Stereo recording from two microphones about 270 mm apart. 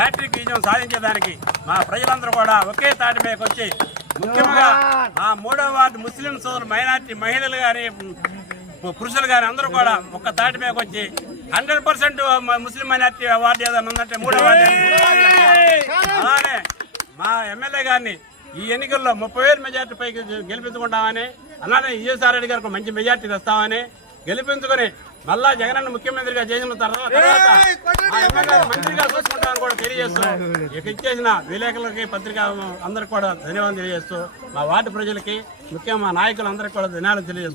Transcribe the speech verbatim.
Hat trick విజయం సాధించేదానికి మా ప్రజలందరూ కూడా ఒకే తాటి మీదకి వచ్చి ముఖ్యంగా మా మూడవ వార్డు ముస్లిం సోదరు మైనార్టీ మహిళలు కానీ పురుషులు కానీ అందరూ కూడా ఒక్క తాటి మీదకి వచ్చి హండ్రెడ్ పర్సెంట్ ముస్లిం మైనార్టీ వార్డు ఏదైనా ఉందంటే మూడవ వార్డు. అలానే మా ఎమ్మెల్యే గారిని ఈ ఎన్నికల్లో ముప్పై వేల మెజార్టీ పైకి గెలిపించుకుంటామని, అలానే విజయసాయి రెడ్డి గారికి మంచి మెజార్టీ తెస్తామని గెలిపించుకుని మళ్ళా జగనన్న ముఖ్యమంత్రిగా చేసిన తర్వాత ఆ ఎమ్మెల్యే మంత్రిగా చూసుకుంటామని కూడా తెలియజేస్తూ ఇక ఇచ్చేసిన విలేకరులకి పత్రికా అందరికి కూడా ధన్యవాదాలు తెలియజేస్తూ మా వార్డు ప్రజలకి ముఖ్యంగా మా నాయకులందరికీ కూడా ధన్యవాదాలు తెలియజేస్తూ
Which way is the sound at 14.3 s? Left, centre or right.
Left.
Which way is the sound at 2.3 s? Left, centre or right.
Left.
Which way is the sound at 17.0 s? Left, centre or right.
Centre.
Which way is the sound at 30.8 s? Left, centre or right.
Centre.